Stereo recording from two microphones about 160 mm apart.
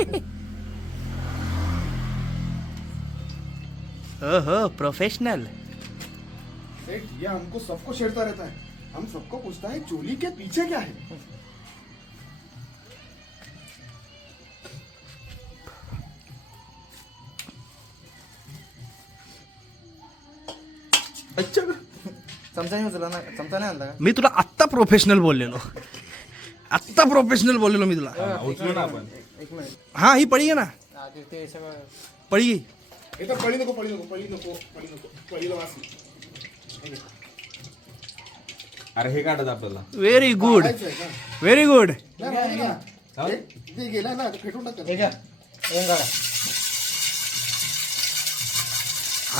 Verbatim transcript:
ओहो प्रोफेशनल सेठ, ये हमको सबको छेड़ता रहता है। हम सबको पूछता है चोली के पीछे क्या है। अच्छा चमचा नाही उचला ना, चमचा नाही आणला का? मी तुला आत्ता प्रोफेशनल बोललेलो, आत्ता प्रोफेशनल बोललेलो मी तुला। उचलू ना आपण, एक मिनिट। हाँ ही पड़ी है ना, ते सगळं पड़ी गई। ये तो पड़ी नको, पड़ी नको, पड़ी नको, पड़ी नको, पडीला वासी। अरे हे काढत आपल्याला। Very good, very good. ते गेला ना, फेटून टाक। हे का? हे काढा।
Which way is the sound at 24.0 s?
5° left (ahead or behind).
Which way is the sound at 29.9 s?
Centre (ahead or behind).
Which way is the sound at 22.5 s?
15° right (ahead or behind).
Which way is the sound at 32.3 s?
5° right (ahead or behind).